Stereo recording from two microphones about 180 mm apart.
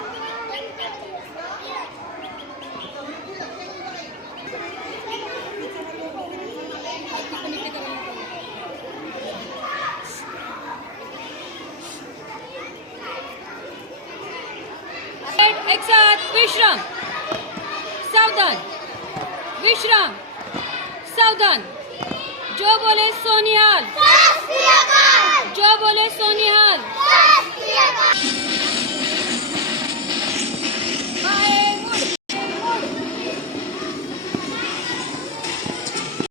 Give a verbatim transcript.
एक साथ विश्राम, सावधान, विश्राम, सावधान। जो बोले सोनिहाल, जो बोले सोनिहाल।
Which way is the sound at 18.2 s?
35° right (ahead or behind).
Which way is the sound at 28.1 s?
30° right (ahead or behind).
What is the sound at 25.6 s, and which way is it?
A woman's voice, 35° right (ahead or behind).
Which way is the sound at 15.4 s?
35° right (ahead or behind).